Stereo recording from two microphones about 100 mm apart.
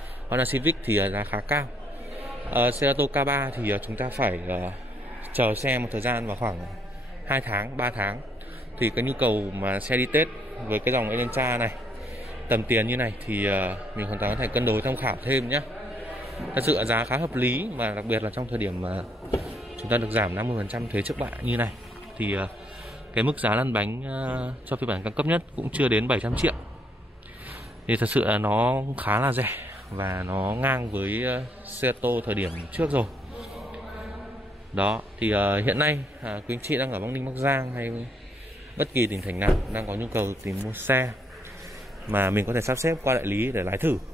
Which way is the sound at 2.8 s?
20° right (ahead or behind).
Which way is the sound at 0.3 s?
20° right (ahead or behind).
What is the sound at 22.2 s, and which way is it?
A man's voice, 15° right (ahead or behind).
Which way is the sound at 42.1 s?
25° right (ahead or behind).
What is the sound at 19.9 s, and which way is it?
A man's voice, 15° right (ahead or behind).